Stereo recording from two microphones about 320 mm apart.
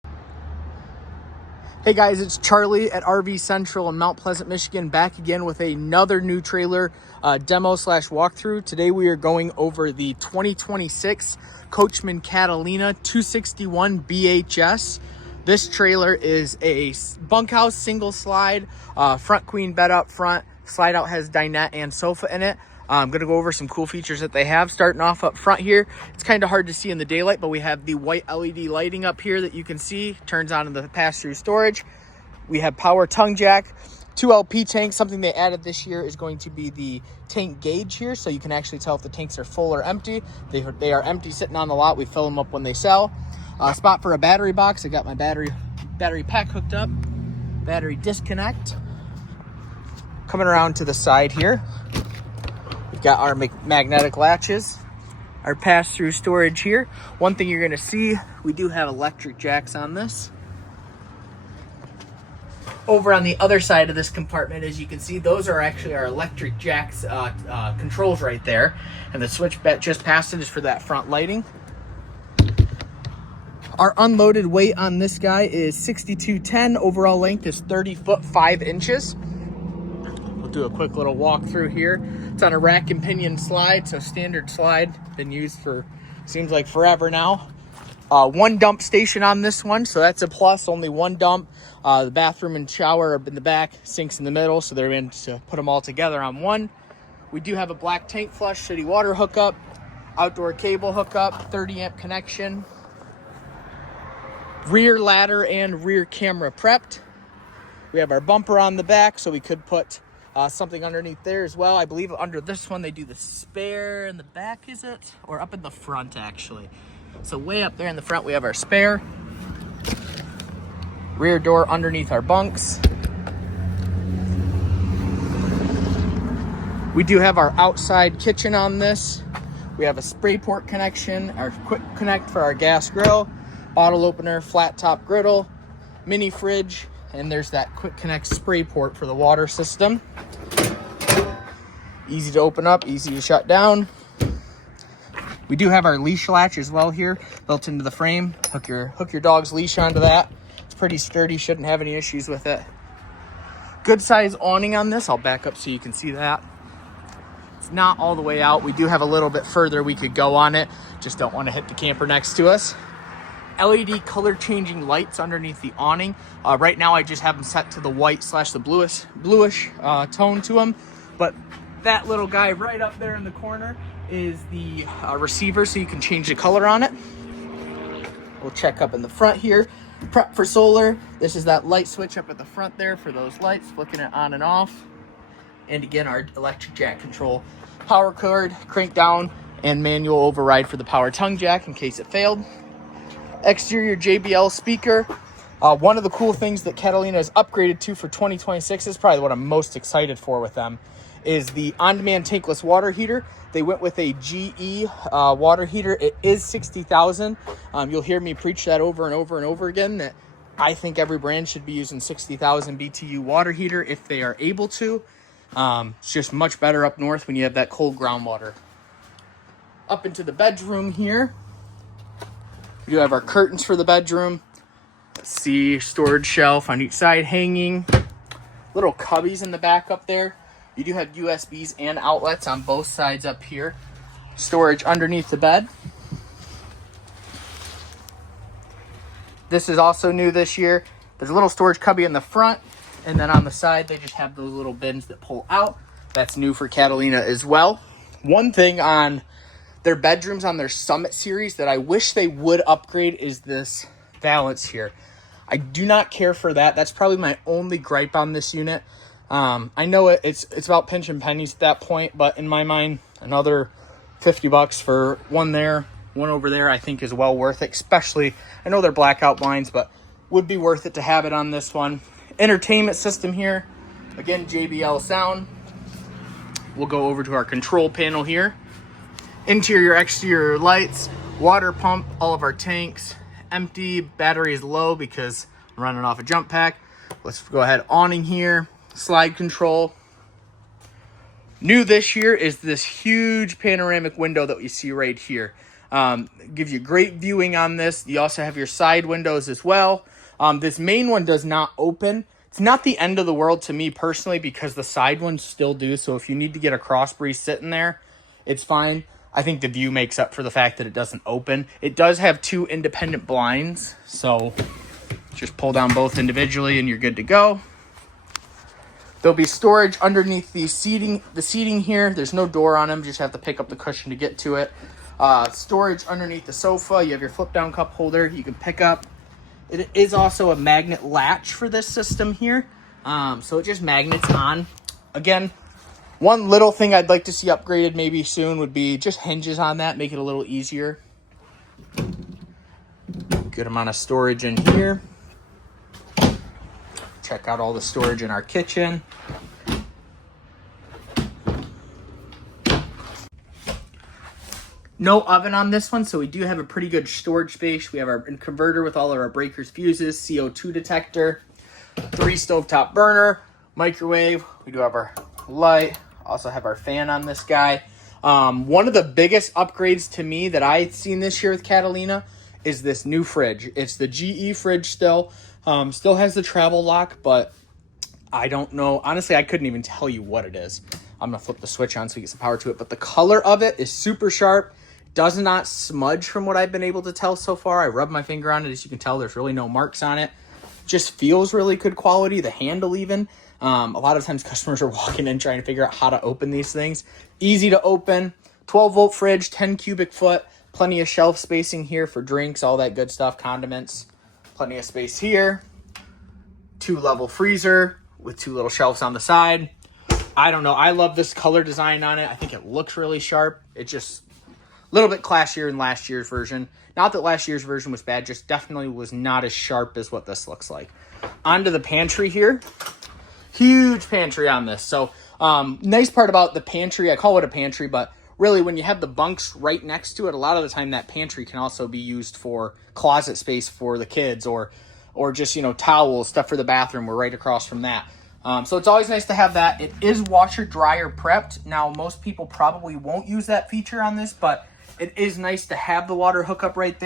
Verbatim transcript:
Hey guys, it's Charlie at R V Central in Mount Pleasant, Michigan, back again with another new trailer uh, demo slash walkthrough. Today we are going over the twenty twenty-six Coachmen Catalina two sixty-one B H S. This trailer is a bunkhouse single slide, uh, front queen bed up front, slide out has dinette and sofa in it. I'm going to go over some cool features that they have. Starting off up front here, it's kind of hard to see in the daylight, but we have the white L E D lighting up here that you can see, turns on in the pass-through storage. We have power tongue jack, two L P tanks. Something they added this year is going to be the tank gauge here, so you can actually tell if the tanks are full or empty. They, they are empty sitting on the lot. We fill them up when they sell. Uh, spot for a battery box. I got my battery, battery pack hooked up. Battery disconnect. Coming around to the side here, got our magnetic latches, our pass-through storage here. One thing you're going to see, we do have electric jacks on this. Over on the other side of this compartment, as you can see, those are actually our electric jacks uh, uh, controls right there. And the switch bet just past it is for that front lighting. Our unloaded weight on this guy is sixty-two ten. Overall length is thirty foot five inches. Do a quick little walk through here. It's on a rack and pinion slide, so standard slide, been used for seems like forever now. Uh, one dump station on this one, so that's a plus. Only one dump. Uh, the bathroom and shower are in the back, sinks in the middle, so they're in to put them all together on one. We do have a black tank flush, city water hookup, outdoor cable hookup, thirty amp connection, rear ladder and rear camera prepped. We have our bumper on the back, so we could put Uh, something underneath there as well. I believe under this one they do the spare in the back, is it? Or up in the front, actually. So way up there in the front we have our spare. Rear door underneath our bunks. We do have our outside kitchen on this. We have a spray port connection, our quick connect for our gas grill, bottle opener, flat top griddle, mini fridge, and there's that quick connect spray port for the water system. Easy to open up, easy to shut down. We do have our leash latch as well here, built into the frame. Hook your hook your dog's leash onto that. It's pretty sturdy, shouldn't have any issues with it. Good size awning on this. I'll back up so you can see that. It's not all the way out. We do have a little bit further we could go on it. Just don't want to hit the camper next to us. L E D color changing lights underneath the awning. Uh, right now I just have them set to the white slash the bluish bluish uh, tone to them, but that little guy right up there in the corner is the uh, receiver, so you can change the color on it. We'll check up in the front here. Prep for solar. This is that light switch up at the front there for those lights, flicking it on and off. And again, our electric jack control. Power cord, crank down, and manual override for the power tongue jack in case it failed. Exterior J B L speaker. Uh, one of the cool things that Catalina has upgraded to for twenty twenty-six is probably what I'm most excited for with them, is the on-demand tankless water heater. They went with a G E uh, water heater. It is sixty thousand. Um, you'll hear me preach that over and over and over again, that I think every brand should be using sixty thousand B T U water heater if they are able to. Um, it's just much better up north when you have that cold groundwater. Up into the bedroom here. We do have our curtains for the bedroom. Let's see, storage shelf on each side hanging. Little cubbies in the back up there. You do have U S Bs and outlets on both sides up here. Storage underneath the bed. This is also new this year. There's a little storage cubby in the front, and then on the side they just have those little bins that pull out. That's new for Catalina as well. One thing on their bedrooms on their Summit series that I wish they would upgrade is this valance here. I do not care for that. That's probably my only gripe on this unit. Um, I know it, it's it's about pinching pennies at that point, but in my mind, another fifty bucks for one there, one over there, I think is well worth it. Especially, I know they're blackout blinds, but would be worth it to have it on this one. Entertainment system here. Again, J B L sound. We'll go over to our control panel here. Interior, exterior lights, water pump, all of our tanks. Empty, battery is low because I'm running off a jump pack. Let's go ahead, awning here, slide control. New this year is this huge panoramic window that we see right here. Um, gives you great viewing on this. You also have your side windows as well. Um, this main one does not open. It's not the end of the world to me personally because the side ones still do. So if you need to get a cross breeze sitting there, it's fine. I think the view makes up for the fact that it doesn't open. It does have two independent blinds. So just pull down both individually and you're good to go. There'll be storage underneath the seating, the seating here. There's no door on them. Just have to pick up the cushion to get to it. Uh, storage underneath the sofa. You have your flip down cup holder you can pick up. It is also a magnet latch for this system here. Um, so it just magnets on. Again, one little thing I'd like to see upgraded maybe soon would be just hinges on that. Make it a little easier. Good amount of storage in here. Check out all the storage in our kitchen. No oven on this one, so we do have a pretty good storage space. We have our converter with all of our breakers, fuses, C O two detector, three stovetop burner, microwave. We do have our light. Also have our fan on this guy. Um, one of the biggest upgrades to me that I've seen this year with Catalina is this new fridge. It's the G E fridge still. Um, still has the travel lock, but I don't know. Honestly, I couldn't even tell you what it is. I'm going to flip the switch on so we get some power to it. But the color of it is super sharp. Does not smudge from what I've been able to tell so far. I rubbed my finger on it. As you can tell, there's really no marks on it. Just feels really good quality. The handle even. Um, a lot of times customers are walking in trying to figure out how to open these things. Easy to open. twelve volt fridge, ten cubic foot. Plenty of shelf spacing here for drinks, all that good stuff, condiments. Plenty of space here. Two level freezer with two little shelves on the side. I don't know. I love this color design on it. I think it looks really sharp. It just a little bit classier than last year's version. Not that last year's version was bad, just definitely was not as sharp as what this looks like. Onto the pantry here. Huge pantry on this. So um, nice part about the pantry, I call it a pantry, but really when you have the bunks right next to it, a lot of the time that pantry can also be used for closet space for the kids or or just, you know, towels, stuff for the bathroom. We're right across from that. Um, so it's always nice to have that. It is washer dryer prepped. Now, most people probably won't use that feature on this, but it is nice to have the water hookup right there.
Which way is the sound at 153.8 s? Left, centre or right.
Centre.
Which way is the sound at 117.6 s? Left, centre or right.
Centre.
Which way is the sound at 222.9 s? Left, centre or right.
Centre.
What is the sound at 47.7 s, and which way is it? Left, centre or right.
Speech, centre.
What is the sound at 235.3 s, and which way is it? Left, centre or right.
Speech, centre.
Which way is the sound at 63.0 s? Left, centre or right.
Centre.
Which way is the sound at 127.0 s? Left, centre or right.
Centre.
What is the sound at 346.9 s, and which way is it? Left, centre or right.
Speech, centre.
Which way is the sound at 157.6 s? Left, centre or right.
Centre.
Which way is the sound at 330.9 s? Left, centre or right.
Centre.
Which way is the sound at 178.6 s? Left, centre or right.
Centre.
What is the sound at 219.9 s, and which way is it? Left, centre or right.
Speech, centre.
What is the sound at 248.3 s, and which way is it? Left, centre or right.
Speech, left.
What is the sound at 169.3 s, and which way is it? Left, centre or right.
Speech, centre.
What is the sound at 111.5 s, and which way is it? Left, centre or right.
Speech, left.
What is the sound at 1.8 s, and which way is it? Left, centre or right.
Speech, centre.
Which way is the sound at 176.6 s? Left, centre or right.
Centre.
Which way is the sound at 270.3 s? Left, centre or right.
Left.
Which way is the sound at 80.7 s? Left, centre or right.
Left.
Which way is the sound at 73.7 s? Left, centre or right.
Centre.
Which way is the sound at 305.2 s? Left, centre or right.
Centre.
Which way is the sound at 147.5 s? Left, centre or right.
Left.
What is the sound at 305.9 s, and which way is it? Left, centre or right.
Speech, centre.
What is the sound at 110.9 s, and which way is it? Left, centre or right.
Speech, left.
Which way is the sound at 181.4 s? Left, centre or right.
Centre.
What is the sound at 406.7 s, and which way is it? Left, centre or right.
Speech, centre.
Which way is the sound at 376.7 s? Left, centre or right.
Centre.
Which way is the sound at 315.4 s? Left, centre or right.
Centre.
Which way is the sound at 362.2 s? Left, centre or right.
Centre.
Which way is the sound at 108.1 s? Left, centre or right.
Left.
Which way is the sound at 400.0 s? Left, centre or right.
Centre.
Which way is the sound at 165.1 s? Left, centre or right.
Centre.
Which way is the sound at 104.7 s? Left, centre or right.
Centre.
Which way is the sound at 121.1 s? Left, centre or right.
Centre.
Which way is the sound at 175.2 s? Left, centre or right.
Left.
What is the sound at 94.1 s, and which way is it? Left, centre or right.
Speech, centre.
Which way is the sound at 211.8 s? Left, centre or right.
Centre.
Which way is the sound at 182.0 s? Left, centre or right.
Left.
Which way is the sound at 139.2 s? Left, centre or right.
Centre.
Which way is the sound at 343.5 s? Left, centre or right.
Centre.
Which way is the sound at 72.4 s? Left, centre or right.
Left.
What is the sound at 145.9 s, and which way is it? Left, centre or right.
Speech, centre.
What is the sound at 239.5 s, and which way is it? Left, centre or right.
Speech, centre.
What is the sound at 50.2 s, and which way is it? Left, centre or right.
Speech, centre.